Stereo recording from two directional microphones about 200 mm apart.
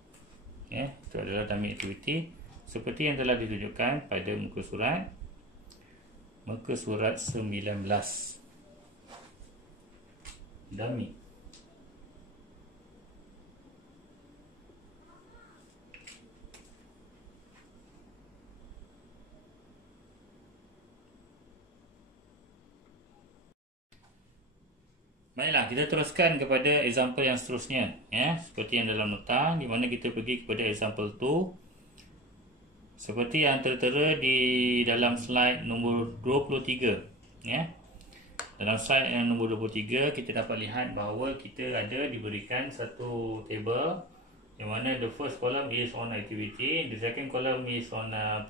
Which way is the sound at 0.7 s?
45° right (ahead or behind).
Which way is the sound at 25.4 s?
55° right (ahead or behind).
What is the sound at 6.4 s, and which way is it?
Speech, 40° right (ahead or behind).